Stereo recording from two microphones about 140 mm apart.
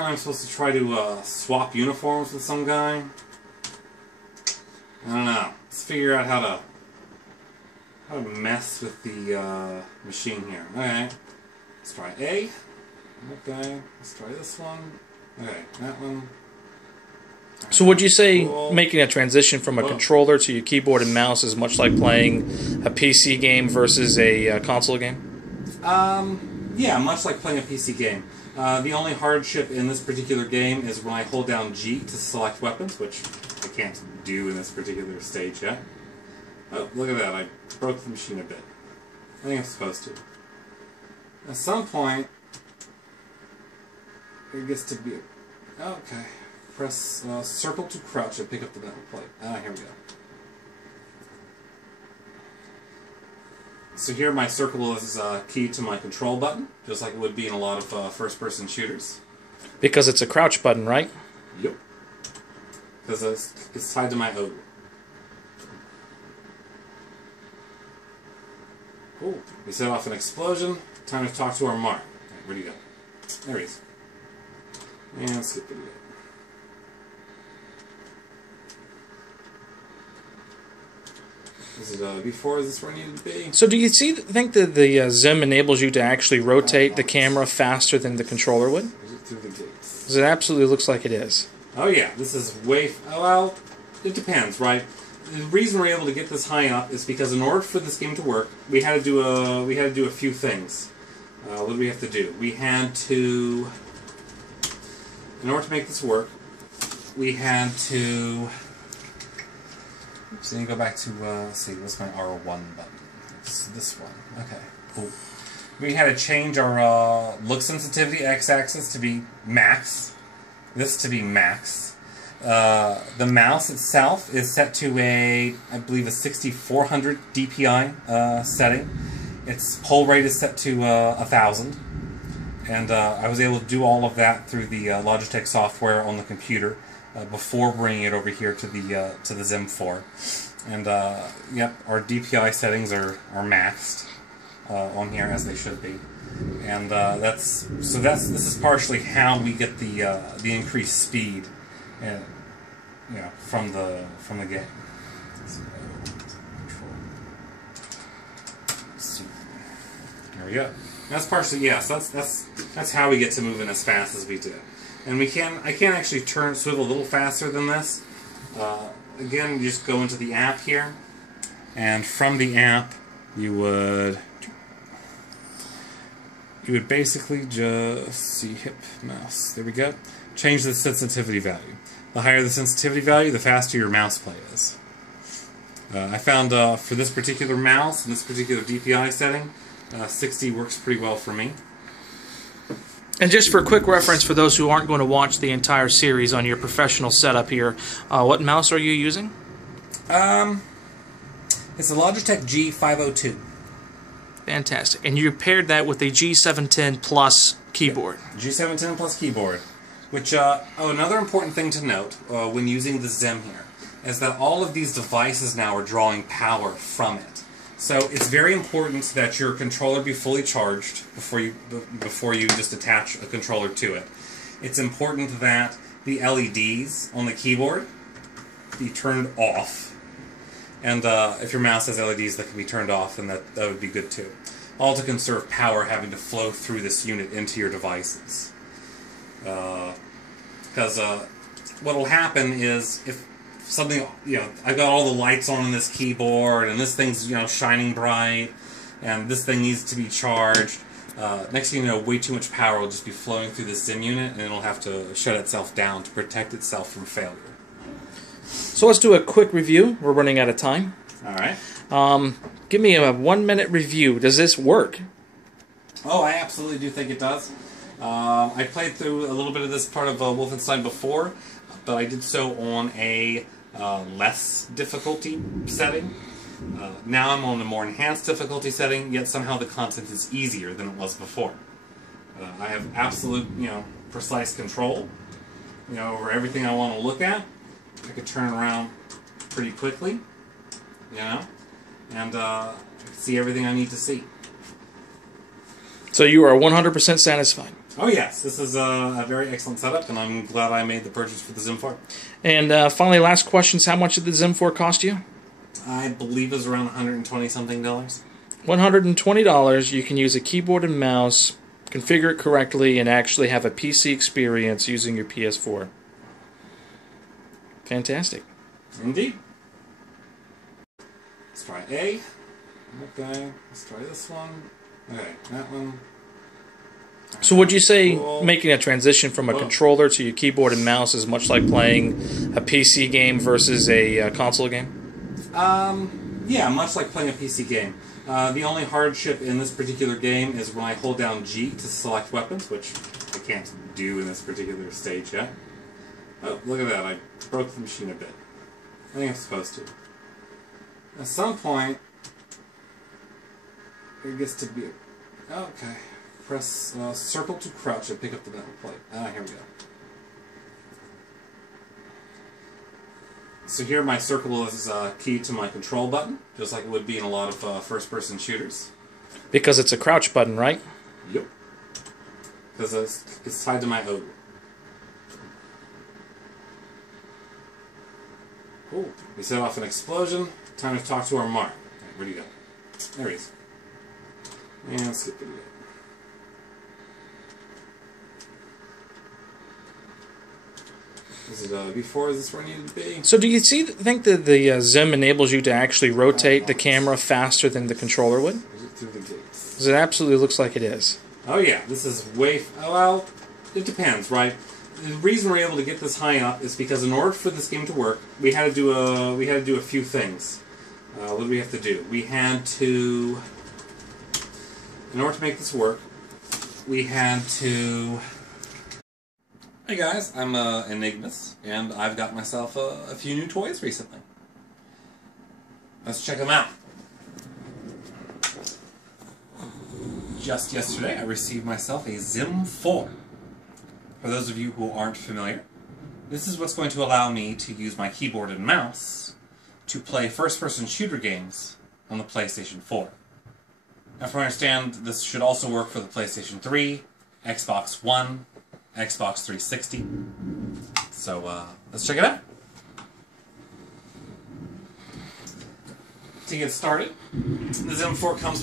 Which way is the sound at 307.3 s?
30° left (ahead or behind).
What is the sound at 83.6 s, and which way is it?
Speech, 5° left (ahead or behind).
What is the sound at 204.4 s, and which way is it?
Speech, 5° left (ahead or behind).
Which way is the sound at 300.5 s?
15° left (ahead or behind).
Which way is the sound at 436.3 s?
5° left (ahead or behind).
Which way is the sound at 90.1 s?
5° left (ahead or behind).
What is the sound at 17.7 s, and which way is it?
Speech, 5° left (ahead or behind).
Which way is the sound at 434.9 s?
5° left (ahead or behind).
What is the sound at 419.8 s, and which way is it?
Speech, 5° left (ahead or behind).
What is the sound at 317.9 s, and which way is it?
Speech, 10° left (ahead or behind).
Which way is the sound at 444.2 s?
Centre (ahead or behind).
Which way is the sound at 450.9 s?
Centre (ahead or behind).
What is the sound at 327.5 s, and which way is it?
Speech, 5° left (ahead or behind).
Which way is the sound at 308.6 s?
10° left (ahead or behind).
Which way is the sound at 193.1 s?
5° left (ahead or behind).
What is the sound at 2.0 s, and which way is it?
Speech, 20° right (ahead or behind).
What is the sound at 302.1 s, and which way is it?
Speech, 10° left (ahead or behind).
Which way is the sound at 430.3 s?
Centre (ahead or behind).